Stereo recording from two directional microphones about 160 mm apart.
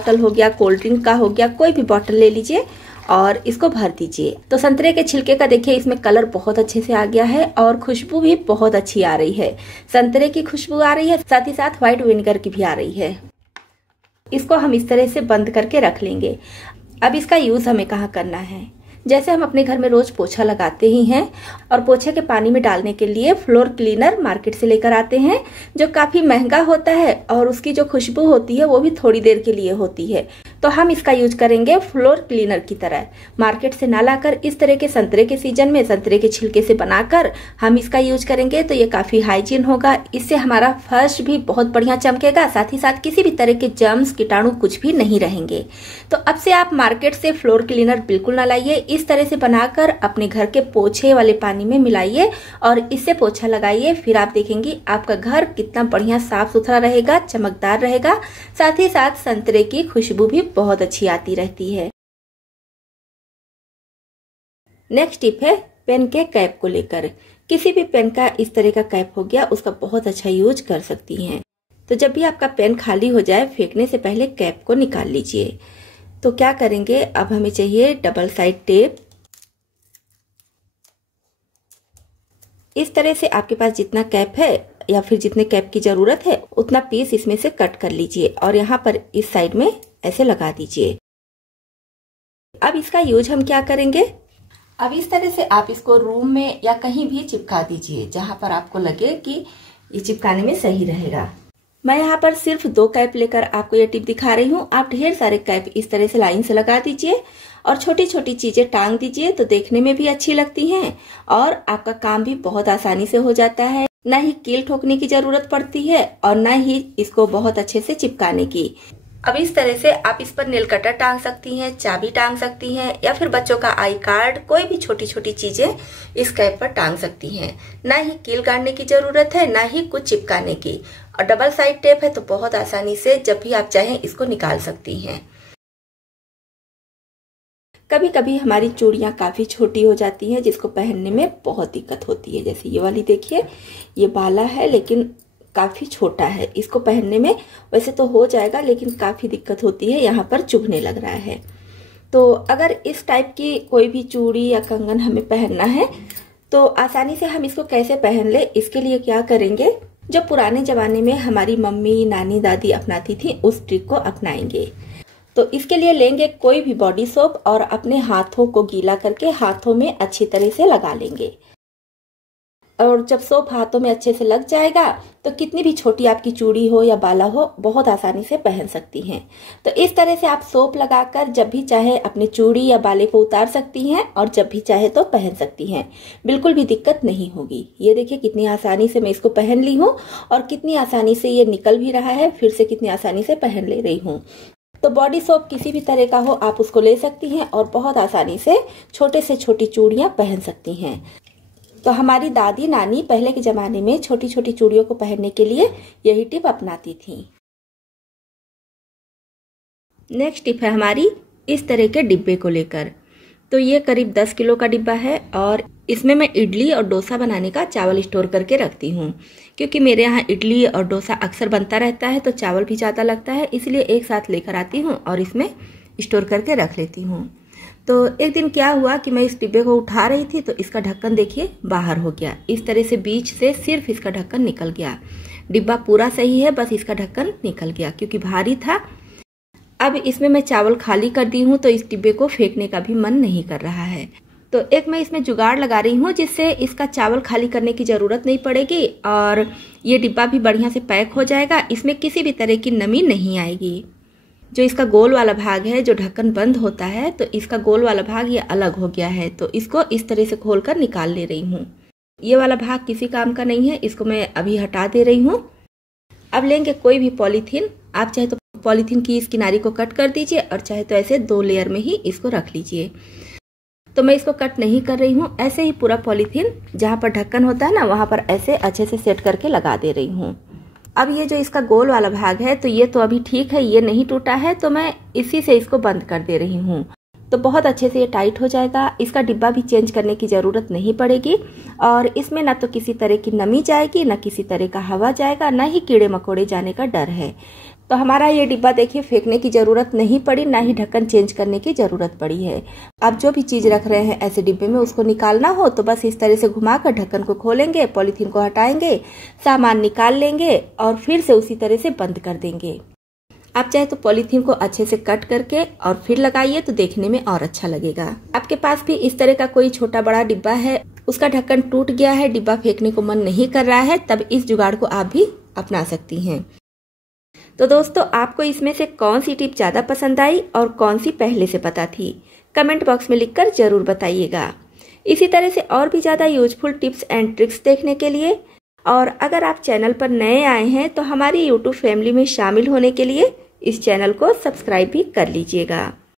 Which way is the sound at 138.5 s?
45° left (ahead or behind).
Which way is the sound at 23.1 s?
Centre (ahead or behind).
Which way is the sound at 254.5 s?
Centre (ahead or behind).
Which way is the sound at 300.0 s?
15° left (ahead or behind).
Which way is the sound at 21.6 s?
10° right (ahead or behind).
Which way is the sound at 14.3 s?
5° left (ahead or behind).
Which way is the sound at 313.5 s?
5° right (ahead or behind).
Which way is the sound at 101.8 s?
35° left (ahead or behind).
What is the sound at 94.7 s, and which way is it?
A woman's voice, 30° right (ahead or behind).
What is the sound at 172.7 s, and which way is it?
Speech, 55° left (ahead or behind).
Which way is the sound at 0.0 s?
5° right (ahead or behind).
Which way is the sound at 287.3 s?
5° left (ahead or behind).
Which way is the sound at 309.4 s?
5° left (ahead or behind).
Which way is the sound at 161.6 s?
50° left (ahead or behind).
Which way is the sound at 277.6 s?
20° right (ahead or behind).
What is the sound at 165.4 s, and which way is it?
Speech, 45° left (ahead or behind).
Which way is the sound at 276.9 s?
5° right (ahead or behind).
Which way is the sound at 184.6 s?
50° left (ahead or behind).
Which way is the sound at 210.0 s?
5° right (ahead or behind).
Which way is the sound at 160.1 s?
50° left (ahead or behind).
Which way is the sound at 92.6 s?
45° left (ahead or behind).